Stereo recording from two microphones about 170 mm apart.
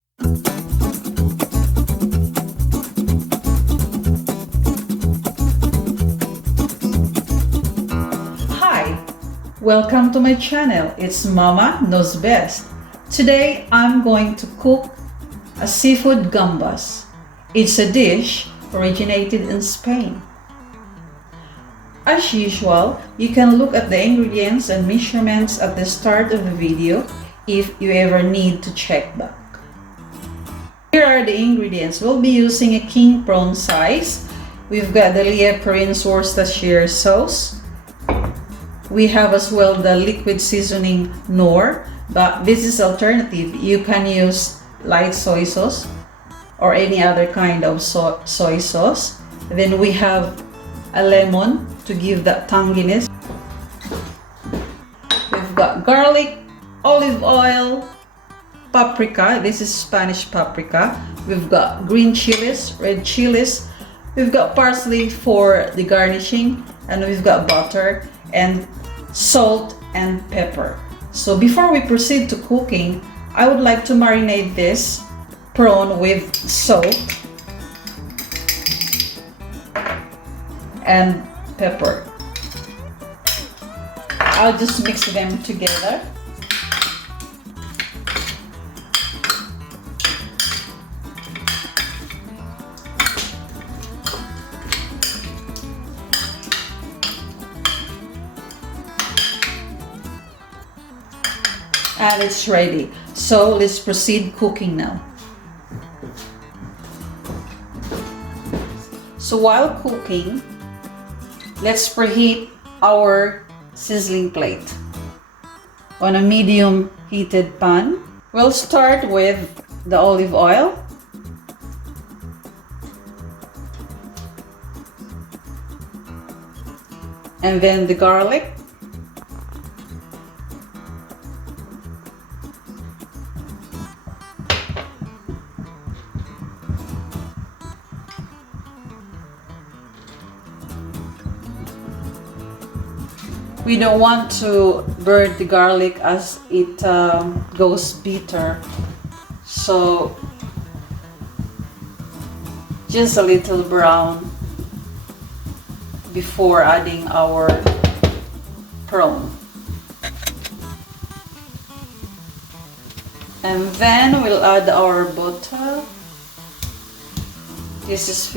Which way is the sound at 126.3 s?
Centre (ahead or behind).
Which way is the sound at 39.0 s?
50° right (ahead or behind).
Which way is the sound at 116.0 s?
55° right (ahead or behind).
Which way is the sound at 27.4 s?
55° right (ahead or behind).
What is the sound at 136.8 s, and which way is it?
Music, centre (ahead or behind).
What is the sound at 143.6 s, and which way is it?
Speech, 50° right (ahead or behind).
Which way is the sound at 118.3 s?
70° right (ahead or behind).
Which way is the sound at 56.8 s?
50° right (ahead or behind).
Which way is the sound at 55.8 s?
35° right (ahead or behind).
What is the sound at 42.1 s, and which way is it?
A woman's voice, 55° right (ahead or behind).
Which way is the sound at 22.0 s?
55° right (ahead or behind).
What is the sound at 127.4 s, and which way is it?
Speech, 60° right (ahead or behind).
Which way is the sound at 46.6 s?
50° right (ahead or behind).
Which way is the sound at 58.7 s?
55° right (ahead or behind).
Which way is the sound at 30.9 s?
50° right (ahead or behind).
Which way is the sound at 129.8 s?
Centre (ahead or behind).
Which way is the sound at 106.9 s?
Centre (ahead or behind).